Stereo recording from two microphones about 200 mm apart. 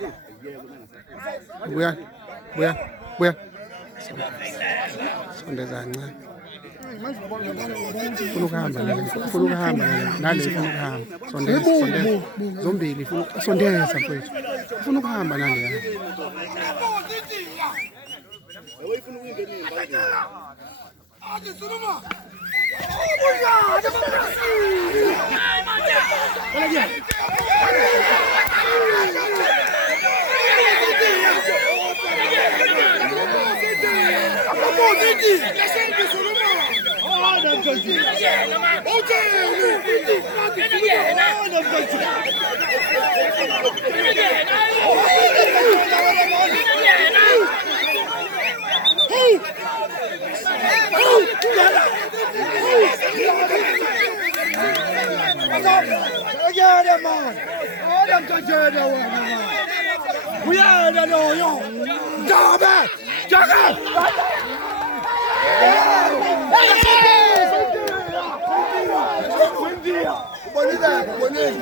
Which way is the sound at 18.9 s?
45° right (ahead or behind).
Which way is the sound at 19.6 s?
20° right (ahead or behind).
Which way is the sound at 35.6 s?
55° right (ahead or behind).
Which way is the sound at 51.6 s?
40° left (ahead or behind).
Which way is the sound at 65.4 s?
20° right (ahead or behind).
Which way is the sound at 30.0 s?
55° right (ahead or behind).